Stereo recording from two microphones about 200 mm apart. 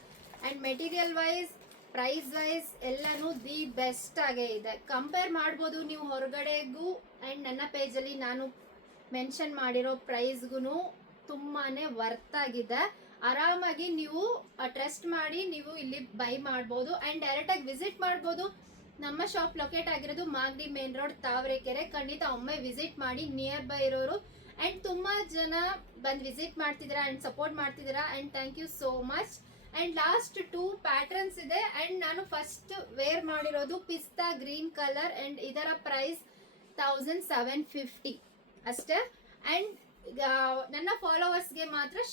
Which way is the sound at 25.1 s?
15° right (ahead or behind).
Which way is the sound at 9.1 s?
15° right (ahead or behind).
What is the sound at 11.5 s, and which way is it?
A woman's voice, 15° right (ahead or behind).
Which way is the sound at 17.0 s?
15° right (ahead or behind).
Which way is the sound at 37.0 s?
15° right (ahead or behind).